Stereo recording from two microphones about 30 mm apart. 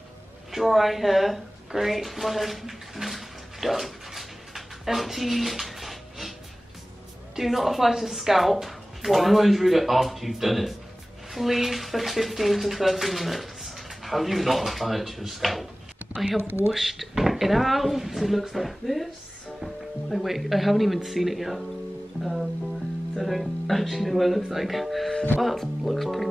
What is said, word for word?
Dry hair. Great. My hair's done. Empty. Do not apply to scalp. Why? Why do you always read it after you've done it? Leave for fifteen to thirty minutes. How do you not apply it to your scalp? I have washed it out. It looks like this. I wait, I haven't even seen it yet. Um, so I don't actually know what it looks like. Wow, that looks pretty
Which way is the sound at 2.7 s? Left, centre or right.
Centre.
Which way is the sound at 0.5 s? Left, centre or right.
Centre.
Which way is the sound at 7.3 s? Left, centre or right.
Centre.